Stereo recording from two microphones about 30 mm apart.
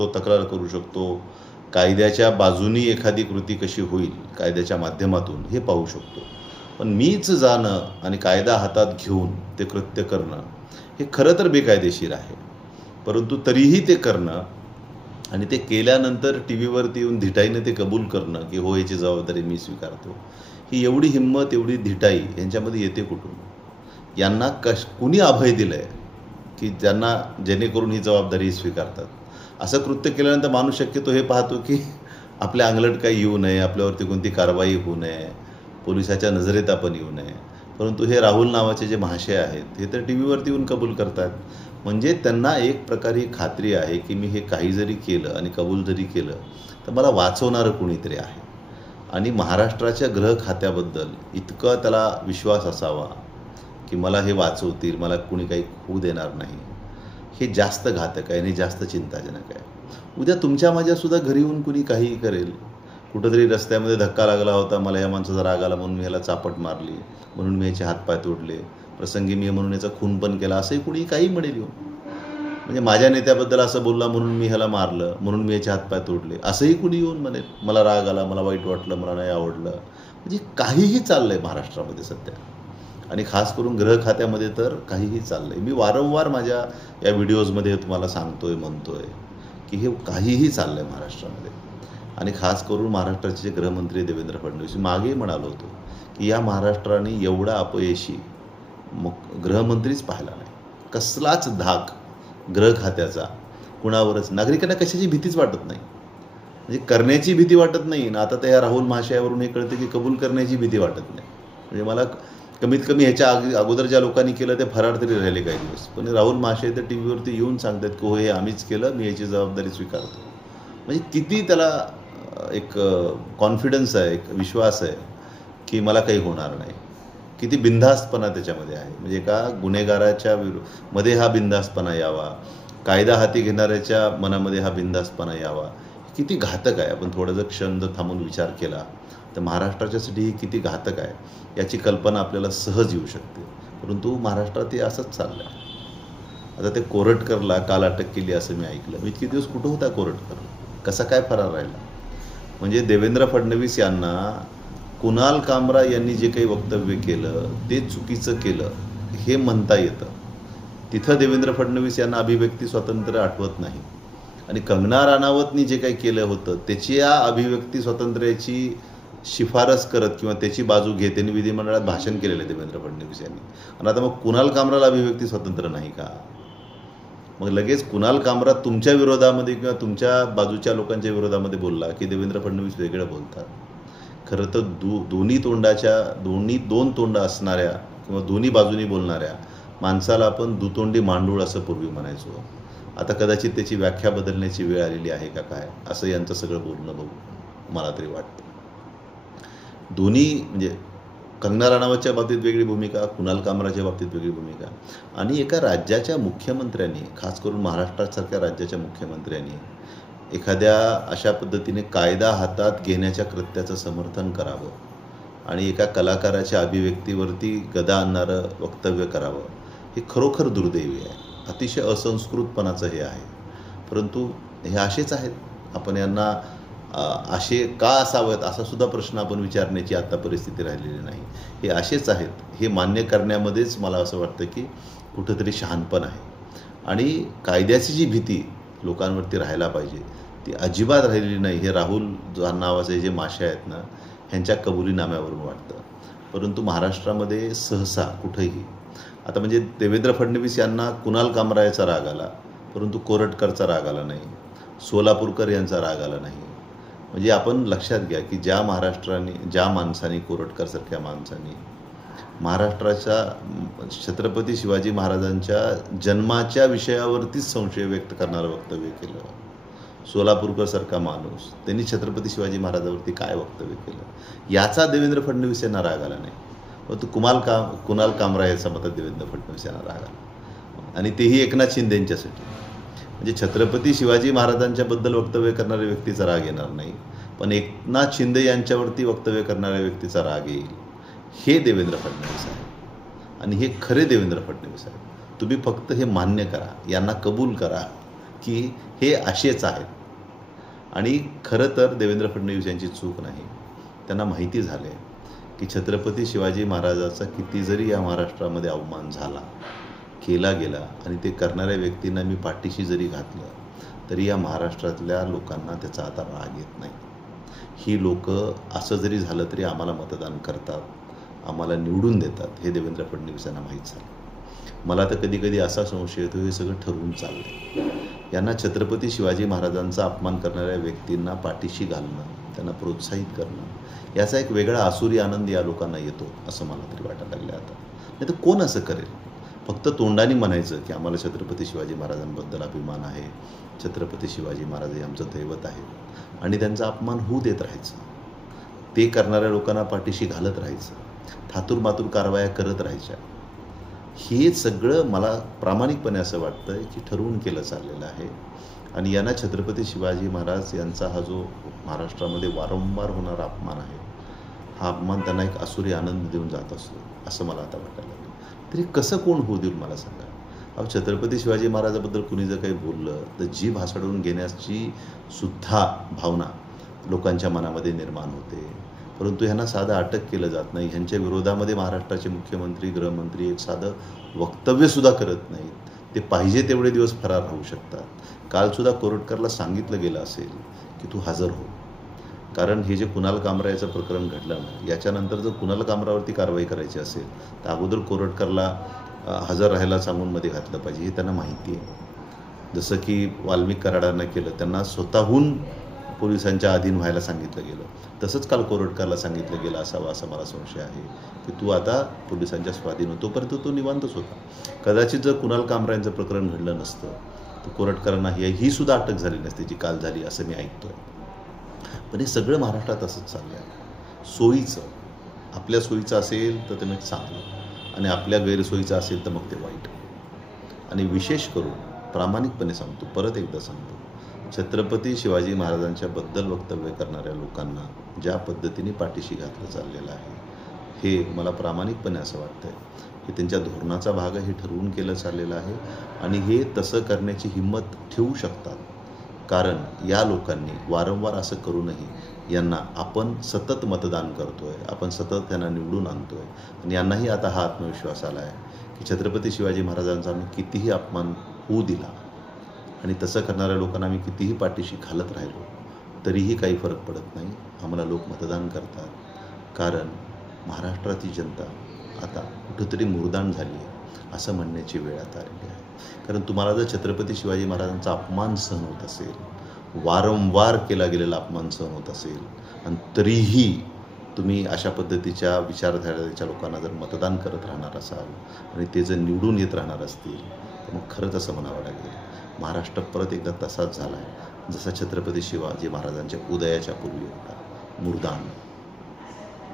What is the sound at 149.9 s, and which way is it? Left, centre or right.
Speech, centre.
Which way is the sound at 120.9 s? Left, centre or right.
Centre.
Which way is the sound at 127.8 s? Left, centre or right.
Centre.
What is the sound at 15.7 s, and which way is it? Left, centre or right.
A man's voice, centre.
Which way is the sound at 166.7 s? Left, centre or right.
Centre.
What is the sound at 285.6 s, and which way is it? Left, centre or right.
Speech, centre.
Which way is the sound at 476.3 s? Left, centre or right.
Centre.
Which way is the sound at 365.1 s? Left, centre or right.
Centre.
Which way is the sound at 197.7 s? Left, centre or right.
Centre.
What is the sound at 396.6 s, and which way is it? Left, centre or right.
A man's voice, centre.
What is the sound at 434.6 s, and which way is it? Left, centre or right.
A man's voice, centre.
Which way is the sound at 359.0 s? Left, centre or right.
Centre.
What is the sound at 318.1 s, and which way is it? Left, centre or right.
Speech, centre.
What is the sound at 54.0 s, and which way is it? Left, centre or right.
Speech, centre.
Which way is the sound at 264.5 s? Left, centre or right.
Centre.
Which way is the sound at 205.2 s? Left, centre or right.
Centre.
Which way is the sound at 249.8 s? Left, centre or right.
Centre.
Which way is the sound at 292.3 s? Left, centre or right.
Centre.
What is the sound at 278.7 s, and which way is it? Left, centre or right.
Speech, centre.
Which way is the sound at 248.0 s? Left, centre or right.
Centre.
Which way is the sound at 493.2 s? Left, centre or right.
Centre.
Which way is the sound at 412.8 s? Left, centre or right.
Centre.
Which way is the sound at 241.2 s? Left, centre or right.
Centre.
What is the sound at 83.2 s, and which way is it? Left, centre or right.
Speech, centre.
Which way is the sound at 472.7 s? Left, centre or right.
Centre.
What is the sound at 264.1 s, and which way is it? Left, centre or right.
Speech, centre.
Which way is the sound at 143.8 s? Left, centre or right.
Centre.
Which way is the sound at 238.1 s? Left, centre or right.
Centre.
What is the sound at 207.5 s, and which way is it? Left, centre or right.
Speech, centre.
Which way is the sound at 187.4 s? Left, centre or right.
Centre.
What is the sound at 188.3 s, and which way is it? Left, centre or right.
A man's voice, centre.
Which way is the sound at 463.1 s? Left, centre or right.
Centre.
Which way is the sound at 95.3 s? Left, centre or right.
Centre.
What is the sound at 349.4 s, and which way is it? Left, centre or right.
Speech, centre.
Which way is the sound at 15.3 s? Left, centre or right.
Right.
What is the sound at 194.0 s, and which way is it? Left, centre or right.
Speech, centre.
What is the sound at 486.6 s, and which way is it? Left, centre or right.
Speech, centre.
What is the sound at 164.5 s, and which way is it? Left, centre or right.
Speech, centre.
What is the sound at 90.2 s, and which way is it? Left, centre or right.
A man's voice, centre.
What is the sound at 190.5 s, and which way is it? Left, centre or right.
Speech, centre.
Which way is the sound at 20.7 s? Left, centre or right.
Centre.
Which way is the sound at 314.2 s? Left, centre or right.
Centre.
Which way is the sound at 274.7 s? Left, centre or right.
Centre.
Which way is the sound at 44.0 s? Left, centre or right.
Centre.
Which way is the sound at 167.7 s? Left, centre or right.
Centre.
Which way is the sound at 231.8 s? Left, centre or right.
Centre.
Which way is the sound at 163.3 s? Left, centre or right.
Centre.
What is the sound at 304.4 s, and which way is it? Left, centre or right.
Speech, centre.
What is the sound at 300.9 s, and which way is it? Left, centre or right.
Speech, centre.